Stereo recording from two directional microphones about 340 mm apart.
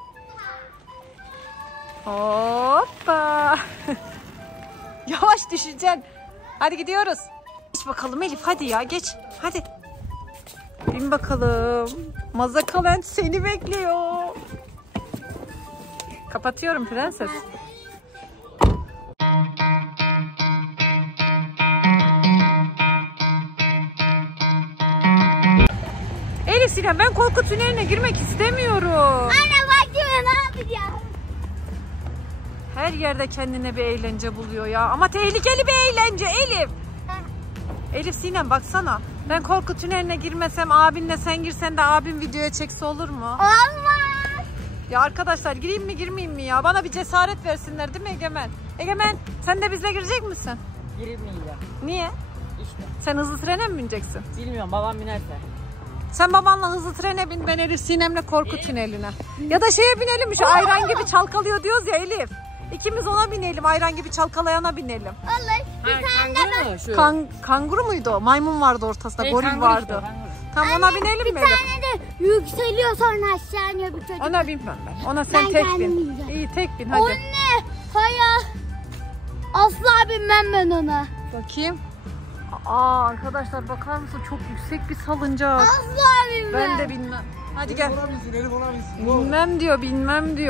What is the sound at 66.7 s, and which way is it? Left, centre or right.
A woman's voice, centre.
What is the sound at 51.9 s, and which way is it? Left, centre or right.
A woman's voice, centre.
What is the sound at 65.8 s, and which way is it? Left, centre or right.
Speech, right.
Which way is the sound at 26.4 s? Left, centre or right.
Centre.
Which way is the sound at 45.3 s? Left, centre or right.
Centre.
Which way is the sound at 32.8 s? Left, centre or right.
Centre.